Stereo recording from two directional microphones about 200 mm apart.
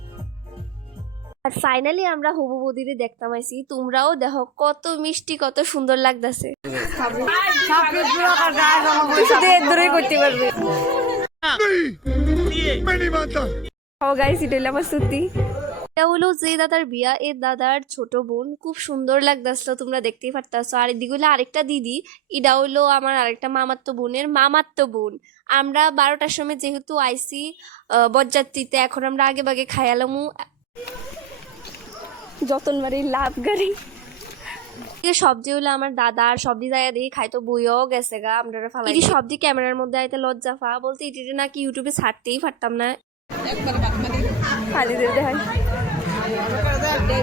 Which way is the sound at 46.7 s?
15° right (ahead or behind).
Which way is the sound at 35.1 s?
40° right (ahead or behind).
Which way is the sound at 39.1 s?
50° right (ahead or behind).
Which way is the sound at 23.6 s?
40° right (ahead or behind).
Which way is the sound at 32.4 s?
20° right (ahead or behind).